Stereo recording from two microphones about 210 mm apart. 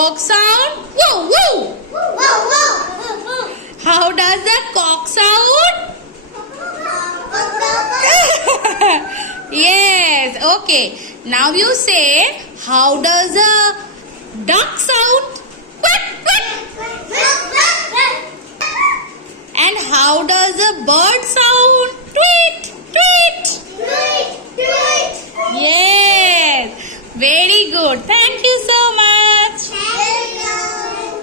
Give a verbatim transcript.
Cock sound. Woo woo. Woo woo. How does the cock sound? Yes. Okay. Now you say, how does a duck sound? Quack quack. And how does a bird sound? Tweet tweet. Tweet tweet. Yes. Very good. Thank you so much.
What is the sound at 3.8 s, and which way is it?
A woman's voice, 35° right (ahead or behind).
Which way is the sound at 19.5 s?
30° right (ahead or behind).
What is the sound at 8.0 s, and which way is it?
A child's voice, 25° right (ahead or behind).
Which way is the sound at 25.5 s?
25° right (ahead or behind).